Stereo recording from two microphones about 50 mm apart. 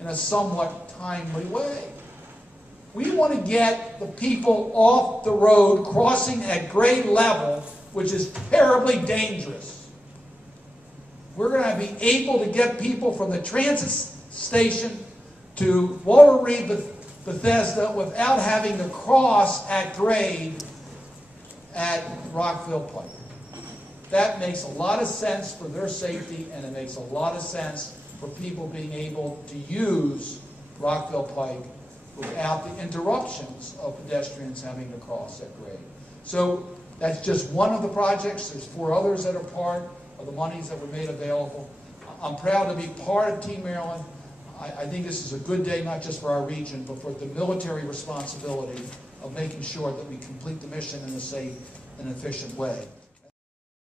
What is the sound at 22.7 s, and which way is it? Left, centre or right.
A man's voice, centre.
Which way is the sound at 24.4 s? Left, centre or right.
Left.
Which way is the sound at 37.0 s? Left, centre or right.
Centre.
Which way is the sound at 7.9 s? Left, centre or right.
Centre.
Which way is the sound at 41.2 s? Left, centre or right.
Centre.